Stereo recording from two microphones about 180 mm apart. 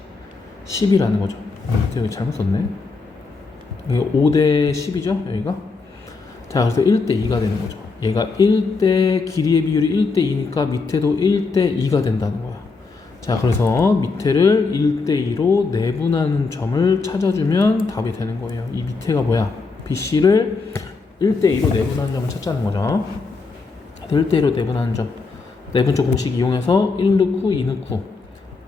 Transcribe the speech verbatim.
십이라는 거죠. 아, 여기 잘못 썼네. 여기 오 대 십이죠, 여기가. 자, 그래서 일 대 이가 되는 거죠. 얘가 일 대 길이의 비율이 일 대 이니까 밑에도 일 대 이가 된다는 거야. 자, 그래서 밑에를 일 대 이로 내분하는 점을 찾아주면 답이 되는 거예요. 이 밑에가 뭐야? 비씨를 일 대 이로 내분하는 점을 찾자는 거죠. 일 대 이로 내분하는 점. 내분적 공식 이용해서 일 넣고 이 넣고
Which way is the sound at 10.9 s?
25° left (ahead or behind).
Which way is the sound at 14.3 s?
20° left (ahead or behind).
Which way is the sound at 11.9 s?
15° left (ahead or behind).